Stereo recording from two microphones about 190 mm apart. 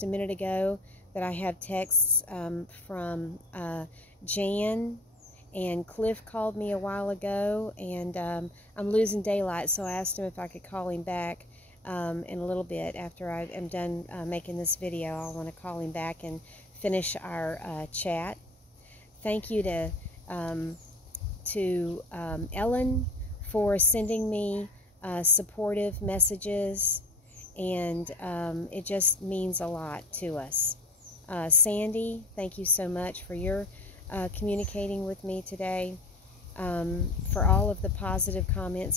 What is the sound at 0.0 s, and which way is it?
Speech, 5° left (ahead or behind).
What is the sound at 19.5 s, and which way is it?
A woman's voice, 10° left (ahead or behind).